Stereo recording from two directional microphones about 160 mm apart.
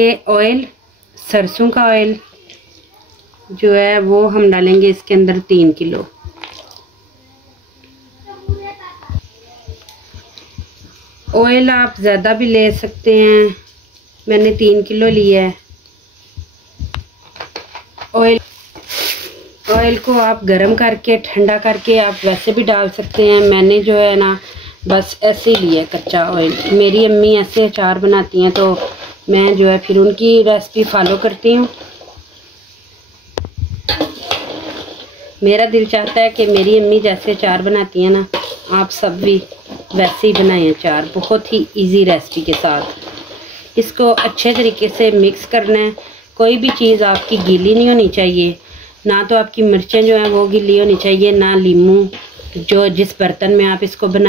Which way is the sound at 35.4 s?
45° right (ahead or behind).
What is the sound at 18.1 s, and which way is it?
Speech, 50° right (ahead or behind).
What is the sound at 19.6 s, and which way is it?
Speech, 60° right (ahead or behind).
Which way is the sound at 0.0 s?
60° right (ahead or behind).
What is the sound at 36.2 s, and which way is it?
Speech, 40° right (ahead or behind).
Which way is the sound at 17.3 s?
60° right (ahead or behind).